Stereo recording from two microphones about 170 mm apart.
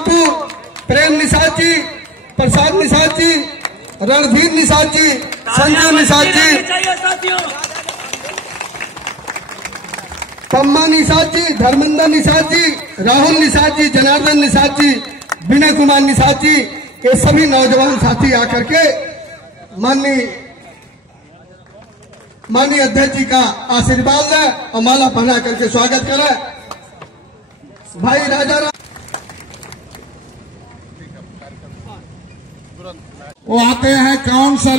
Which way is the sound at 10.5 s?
20° right (ahead or behind).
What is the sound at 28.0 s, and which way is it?
A man's voice, 25° left (ahead or behind).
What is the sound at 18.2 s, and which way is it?
Speech, 60° right (ahead or behind).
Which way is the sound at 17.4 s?
45° right (ahead or behind).